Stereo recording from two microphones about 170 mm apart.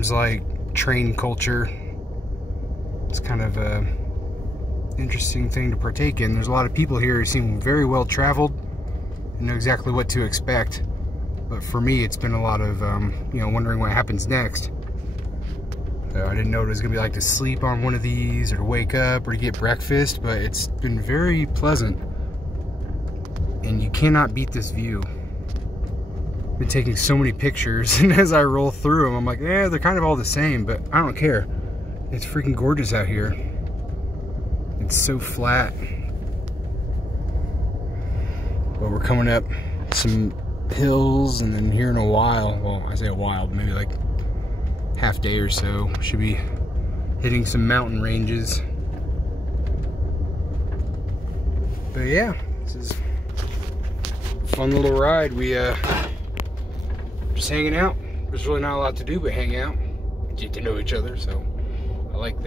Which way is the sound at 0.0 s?
15° left (ahead or behind).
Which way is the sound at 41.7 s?
30° left (ahead or behind).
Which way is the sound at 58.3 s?
5° left (ahead or behind).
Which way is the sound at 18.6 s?
15° left (ahead or behind).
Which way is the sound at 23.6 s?
20° left (ahead or behind).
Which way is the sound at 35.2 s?
15° left (ahead or behind).